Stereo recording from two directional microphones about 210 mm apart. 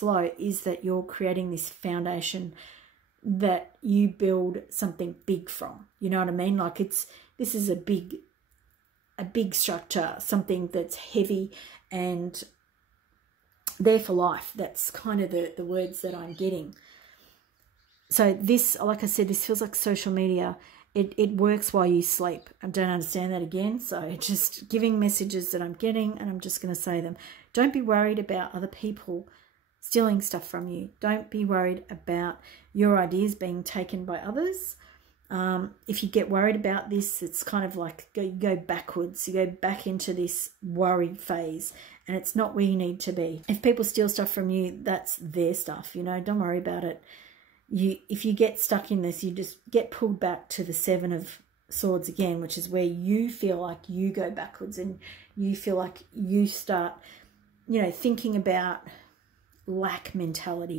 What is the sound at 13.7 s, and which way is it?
Speech, 20° right (ahead or behind).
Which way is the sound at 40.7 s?
35° right (ahead or behind).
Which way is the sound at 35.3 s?
35° right (ahead or behind).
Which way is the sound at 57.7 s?
45° right (ahead or behind).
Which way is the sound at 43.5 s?
40° right (ahead or behind).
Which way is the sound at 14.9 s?
45° right (ahead or behind).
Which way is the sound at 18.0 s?
50° right (ahead or behind).